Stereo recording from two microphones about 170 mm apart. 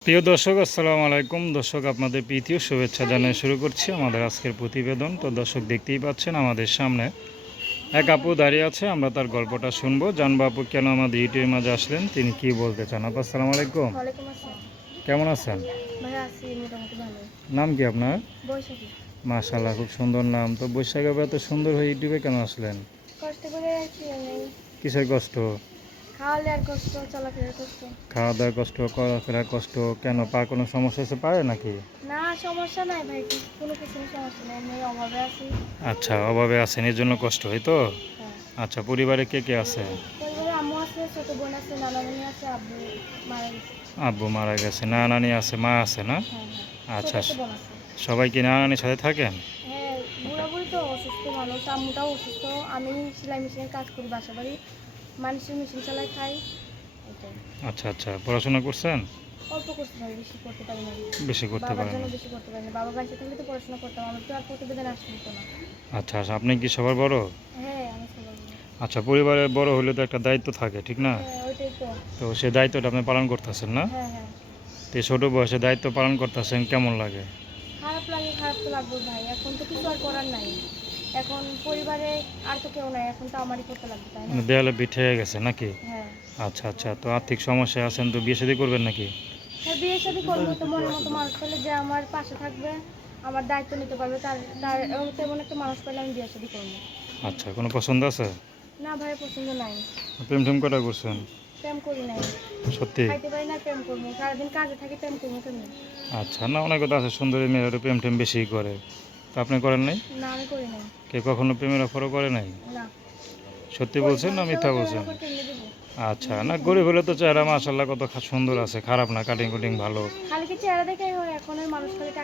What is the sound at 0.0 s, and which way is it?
Speech, centre (ahead or behind).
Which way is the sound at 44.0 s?
Centre (ahead or behind).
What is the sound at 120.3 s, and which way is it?
A child's voice, 5° right (ahead or behind).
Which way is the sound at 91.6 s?
5° right (ahead or behind).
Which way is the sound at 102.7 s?
Centre (ahead or behind).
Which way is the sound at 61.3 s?
5° right (ahead or behind).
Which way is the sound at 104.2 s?
5° right (ahead or behind).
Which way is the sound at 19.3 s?
20° left (ahead or behind).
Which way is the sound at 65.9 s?
Centre (ahead or behind).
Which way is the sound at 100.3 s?
5° right (ahead or behind).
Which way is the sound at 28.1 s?
15° left (ahead or behind).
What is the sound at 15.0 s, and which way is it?
Speech, 15° left (ahead or behind).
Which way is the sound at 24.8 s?
20° left (ahead or behind).